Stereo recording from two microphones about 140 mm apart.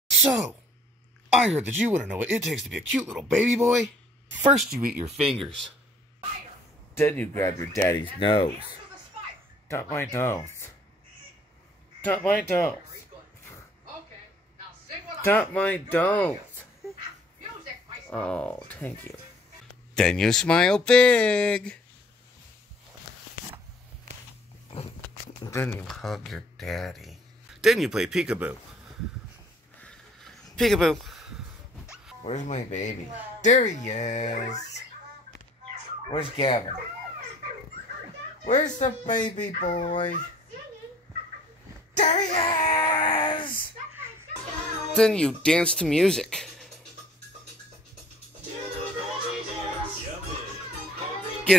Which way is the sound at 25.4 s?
20° left (ahead or behind).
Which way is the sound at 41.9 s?
55° left (ahead or behind).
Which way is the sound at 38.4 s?
60° left (ahead or behind).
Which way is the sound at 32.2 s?
55° left (ahead or behind).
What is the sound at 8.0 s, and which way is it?
Speech, 35° left (ahead or behind).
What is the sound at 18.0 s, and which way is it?
Speech, 10° left (ahead or behind).